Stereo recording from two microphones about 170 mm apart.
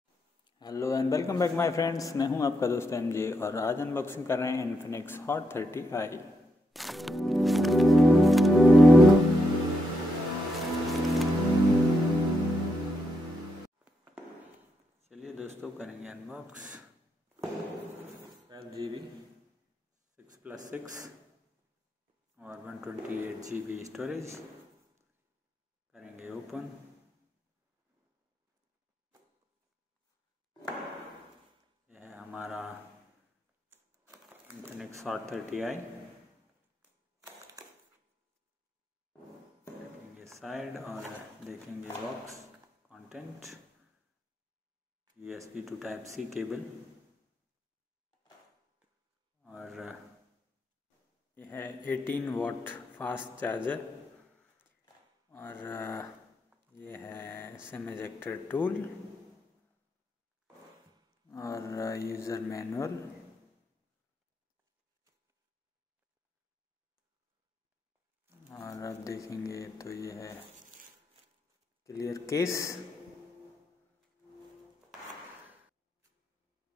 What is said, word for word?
Hello and welcome back my friends, मैं हूं आपका दोस्त एमजे और आज अनबॉक्सिंग कर रहे हैं इन्फिनिक्स हॉट थर्टी आई। चलिए दोस्तों करेंगे unbox. Five G B six plus six और one twenty eight G B storage करेंगे ओपन। यह है हमारा इन्फिनिक्स हॉट थर्टी आई। देखेंगे साइड और देखेंगे box content. USB to type C cable और यह है एटीन वॉट फास्ट चार्जर और ये है सिम इजेक्टर टूल और यूज़र मैनुअल। और अब देखेंगे तो ये है क्लियर केस।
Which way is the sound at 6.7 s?
Centre (ahead or behind).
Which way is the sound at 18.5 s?
25° right (ahead or behind).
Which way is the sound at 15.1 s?
Centre (ahead or behind).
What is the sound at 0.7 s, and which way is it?
A man's voice, 20° left (ahead or behind).